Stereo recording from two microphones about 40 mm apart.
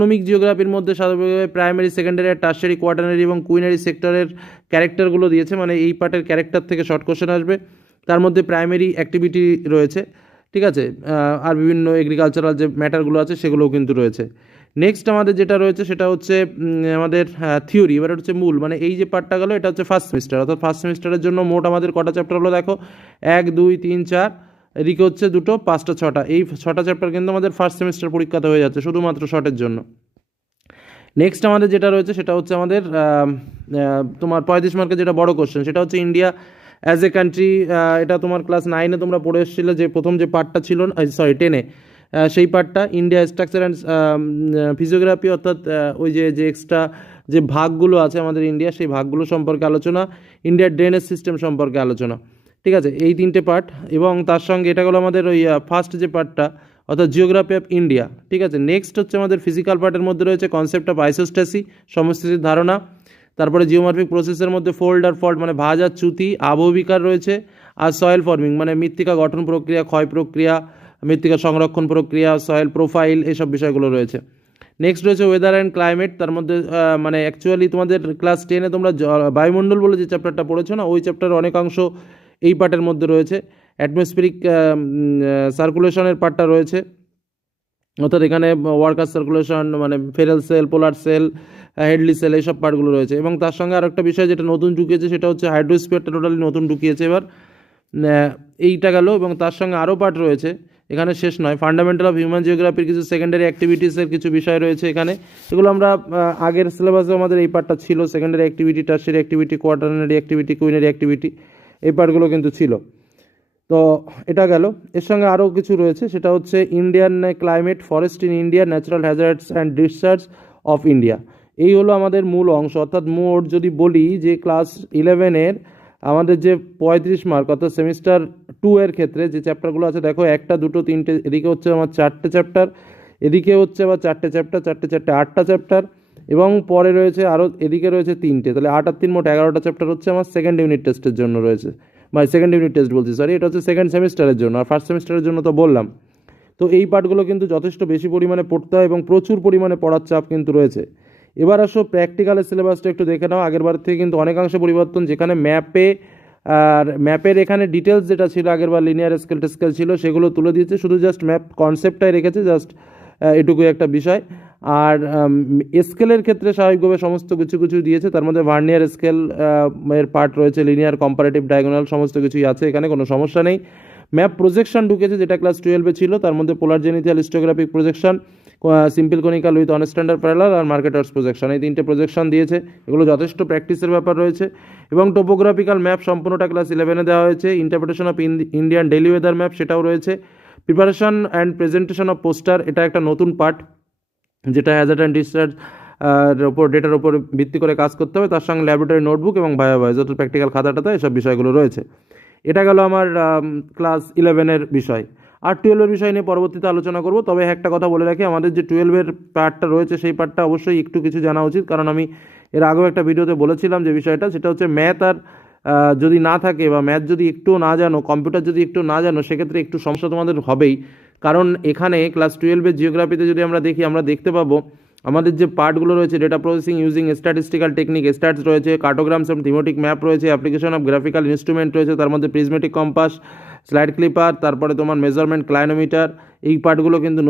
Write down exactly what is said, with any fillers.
Economic জিওগ্রাফির মধ্যে স্বাভাবিকভাবে primary, secondary, টারশারি, quaternary এবং কুইনারি সেক্টরের ক্যারেক্টারগুলো দিয়েছে, মানে এই পার্টের ক্যারেক্টার থেকে শর্ট কোশ্চেন আসবে। তার মধ্যে প্রাইমারি অ্যাক্টিভিটি রয়েছে, ঠিক আছে, আর বিভিন্ন এগ্রিকালচারাল যে ম্যাটারগুলো আছে সেগুলোও কিন্তু রয়েছে। নেক্সট আমাদের যেটা রয়েছে সেটা হচ্ছে আমাদের থিওরি। এবার হচ্ছে মূল, মানে এই যে পার্টটা গেলো এটা হচ্ছে ফার্স্ট সেমিস্টার, অর্থাৎ ফার্স্ট সেমিস্টারের জন্য মোট আমাদের কটা চ্যাপ্টার হলো দেখো, এক দুই তিন চার, এদিকে হচ্ছে দুটো, পাঁচটা ছটা, এই ছটা চ্যাপ্টার কিন্তু আমাদের ফার্স্ট সেমিস্টার পরীক্ষাতে হয়ে যাচ্ছে শুধুমাত্র শর্টের জন্য। নেক্সট আমাদের যেটা রয়েছে সেটা হচ্ছে আমাদের তোমার পঁয়ত্রিশ মার্কের যেটা বড় কোশ্চেন, সেটা হচ্ছে ইন্ডিয়া অ্যাজ এ কান্ট্রি। এটা তোমার ক্লাস নাইনে তোমরা পড়ে এসেছিলে, যে প্রথম যে পার্টটা ছিল, সরি টেনে, সেই পার্টটা ইন্ডিয়া স্ট্রাকচার অ্যান্ড ফিজিওগ্রাফি, অর্থাৎ ওই যে যে এক্সট্রা যে ভাগগুলো আছে আমাদের ইন্ডিয়া, সেই ভাগগুলো সম্পর্কে আলোচনা, ইন্ডিয়ার ড্রেনেজ সিস্টেম সম্পর্কে আলোচনা, ঠিক আছে, এই তিনটে পার্ট। এবং তার সঙ্গে এটা হলো আমাদের ওই ফার্স্ট যে পার্টটা, অর্থাৎ জিওগ্রাফি অফ ইন্ডিয়া, ঠিক আছে। নেক্সট হচ্ছে আমাদের ফিজিক্যাল পার্টের মধ্যে রয়েছে কনসেপ্ট অফ আইসোস্ট্যাসি, সমস্থিতির ধারণা। তারপরে জিওমরফিক প্রসেসের মধ্যে ফোল্ড আর ফল্ট মানে ভাঁজ আর চ্যুতি, আবহবিকার রয়েছে, আর সয়েল ফর্মিং মানে মৃত্তিকা গঠন প্রক্রিয়া, ক্ষয় প্রক্রিয়া, মৃত্তিকা সংরক্ষণ প্রক্রিয়া, সয়েল প্রোফাইল, এইসব বিষয়গুলো রয়েছে। নেক্সট রয়েছে ওয়েদার অ্যান্ড ক্লাইমেট, তার মধ্যে মানে অ্যাকচুয়ালি তোমাদের ক্লাস টেনে তোমরা বায়ুমণ্ডল বলে যে চ্যাপ্টারটা পড়েছো না, ওই চ্যাপ্টারের অনেকাংশ এই পার্টের মধ্যে রয়েছে। অ্যাটমসফিয়ারিক সার্কুলেশনের পার্টটা রয়েছে, অর্থাৎ এখানে ওয়ার্কার সার্কুলেশন মানে ফেরেল সেল, পোলার সেল, হেডলি সেল, এইসব পার্টগুলো রয়েছে। এবং তার সঙ্গে আর একটা বিষয় যেটা নতুন ঢুকিয়েছে সেটা হচ্ছে হাইড্রোস্ফিয়ারটা টোটালি নতুন ঢুকিয়েছে এবার, এইটা গেল। এবং তার সঙ্গে আরও পার্ট রয়েছে, এখানে শেষ নয়, ফান্ডামেন্টাল অফ হিউম্যান জিওগ্রাফির কিছু সেকেন্ডারি অ্যাক্টিভিটিসের কিছু বিষয় রয়েছে এখানে, এগুলো আমরা আগের সিলেবাসে আমাদের এই পার্টটা ছিল, secondary activity, টারশারি activity, quaternary activity, quinary activity, এই পার্টগুলো কিন্তু ছিল। তো এটা গেল। এর সঙ্গে আরও কিছু রয়েছে, সেটা হচ্ছে Indian climate, forest in India, natural hazards and discharge of India. এই হলো আমাদের মূল অংশ। অর্থাৎ মোট যদি বলি যে ক্লাস ইলেভেনের আমাদের যে পঁয়ত্রিশ মার্ক অর্থাৎ সেমিস্টার টু এর ক্ষেত্রে যে চ্যাপ্টারগুলো আছে দেখো, একটা দুটো তিনটে, এদিকে হচ্ছে আমার চারটে চ্যাপ্টার, এদিকে হচ্ছে আবার চারটে চ্যাপ্টার, চারটে চারটে আটটা চ্যাপ্টার, এবং পরে রয়েছে আরও এদিকে রয়েছে তিনটে, তাহলে আট আর তিন মোট এগারোটা চ্যাপ্টার হচ্ছে আমার সেকেন্ড ইউনিট টেস্টের জন্য রয়েছে, বা সেকেন্ড ইউনিট টেস্ট বলছি সরি, এটা হচ্ছে সেকেন্ড সেমিস্টারের জন্য। আর ফার্স্ট সেমিস্টারের জন্য তো বললাম। তো এই পার্টগুলো কিন্তু যথেষ্ট বেশি পরিমাণে পড়তে হয় এবং প্রচুর পরিমাণে পড়ার চাপ কিন্তু রয়েছে। এবার আসো প্র্যাকটিক্যালের সিলেবাসটা একটু দেখে নাও। আগের বার থেকে কিন্তু অনেকাংশে পরিবর্তন, যেখানে ম্যাপে আর ম্যাপের এখানে ডিটেলস যেটা ছিল আগের বার লিনিয়ার স্কেল টেস্কেল ছিল সেগুলো তুলে দিয়েছে, শুধু জাস্ট ম্যাপ কনসেপ্টটাই রেখেছে, জাস্ট এটুকুই একটা বিষয়। আর স্কেলের ক্ষেত্রে স্বাভাবিকভাবে সমস্ত কিছু কিছু দিয়েছে, তার মধ্যে ভার্নিয়ার স্কেল এর পার্ট রয়েছে, লিনিয়ার, কম্পারেটিভ, ডায়াগোনাল সমস্ত কিছুই আছে, এখানে কোনো সমস্যা নেই। ম্যাপ প্রজেকশন ঢুকেছে যেটা ক্লাস টুয়েলভে ছিল, তার মধ্যে পোলার জেনিথিয়াল হিস্টোগ্রাফিক projection, simple conical with অনস্ট্যান্ডার্ড parallel R marketers projection, এই তিনটে প্রজেকশন দিয়েছে, এগুলো যথেষ্ট প্র্যাকটিসের ব্যাপার রয়েছে। এবং টোপোগ্রাফিক্যাল ম্যাপ সম্পূর্ণটা ক্লাস ইলেভেনে দেওয়া হয়েছে। Interpretation of Indian daily weather map সেটাও রয়েছে। Preparation and presentation of poster, এটা একটা নতুন পার্ট যেটা হ্যাজার্ড অ্যান্ড ডিসচার্জ আর ওপর ডেটার ওপর ভিত্তি করে কাজ করতে হবে, তার সঙ্গে ল্যাবরেটরি নোটবুক এবং ভায়া ভয়েস যত প্র্যাকটিক্যাল খাতা টাতা এসব বিষয়গুলো রয়েছে। এটা গেল আমার ক্লাস ইলেভেনের বিষয়। আর টুয়েলভের বিষয় নিয়ে পরবর্তীতে আলোচনা করব। তবে একটা কথা বলে রাখি, আমাদের যে টুয়েলভের পার্টটা রয়েছে সেই পার্টটা অবশ্যই একটু কিছু জানা উচিত, কারণ আমি এর আগেও একটা ভিডিওতে বলেছিলাম যে বিষয়টা, সেটা হচ্ছে ম্যাথ আর যদি না থাকে বা ম্যাথ যদি একটু না জানো, কম্পিউটার যদি একটু না জানো, সেক্ষেত্রে একটু সমস্যা তোমাদের হবেই। কারণ এখানে ক্লাস টুয়েলভের জিওগ্রাফিতে যদি আমরা দেখি, আমরা দেখতে পাবো আমাদের যে পার্টগুলো রয়েছে, data processing using statistical technique, stats রয়েছে, কার্টোগ্রামস এবং থিমেটিক ম্যাপ রয়েছে, অ্যাপ্লিকেশন অফ গ্রাফিক্যাল ইনস্ট্রুমেন্ট রয়েছে, তার মধ্যে প্রিজমেটিক কম্পাস, স্লাইড ক্লিপার, তারপরে তোমার মেজারমেন্ট ক্লাইনোমিটার, এই পার্টগুলো কিন্তু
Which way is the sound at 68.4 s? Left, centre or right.
Left.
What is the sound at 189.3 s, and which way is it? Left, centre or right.
Speech, centre.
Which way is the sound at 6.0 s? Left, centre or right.
Centre.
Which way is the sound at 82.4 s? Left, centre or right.
Centre.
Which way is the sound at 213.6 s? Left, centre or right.
Right.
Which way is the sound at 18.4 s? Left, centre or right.
Left.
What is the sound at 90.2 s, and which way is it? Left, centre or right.
A man's voice, centre.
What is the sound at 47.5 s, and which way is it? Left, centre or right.
A man's voice, centre.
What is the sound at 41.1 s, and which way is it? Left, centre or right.
Speech, left.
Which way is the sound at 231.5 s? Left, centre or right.
Right.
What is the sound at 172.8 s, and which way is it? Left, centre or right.
Speech, centre.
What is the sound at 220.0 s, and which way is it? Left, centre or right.
A man's voice, right.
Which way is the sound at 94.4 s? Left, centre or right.
Centre.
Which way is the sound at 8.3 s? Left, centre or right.
Centre.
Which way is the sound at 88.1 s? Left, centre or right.
Centre.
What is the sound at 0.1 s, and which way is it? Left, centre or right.
A man's voice, left.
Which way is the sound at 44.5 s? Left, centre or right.
Centre.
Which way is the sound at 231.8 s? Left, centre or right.
Right.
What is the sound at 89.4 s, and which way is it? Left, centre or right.
Speech, centre.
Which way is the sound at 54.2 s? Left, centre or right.
Centre.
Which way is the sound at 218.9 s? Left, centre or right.
Right.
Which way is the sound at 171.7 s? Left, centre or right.
Right.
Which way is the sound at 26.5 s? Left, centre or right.
Centre.